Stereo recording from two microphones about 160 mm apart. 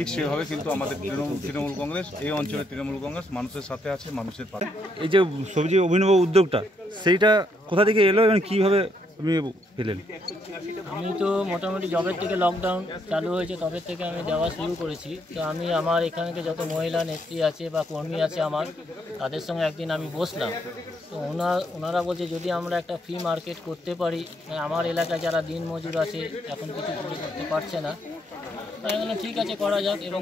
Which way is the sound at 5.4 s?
45° right (ahead or behind).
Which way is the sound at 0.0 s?
5° left (ahead or behind).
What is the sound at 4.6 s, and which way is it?
A man's voice, 30° right (ahead or behind).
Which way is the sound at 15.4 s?
5° right (ahead or behind).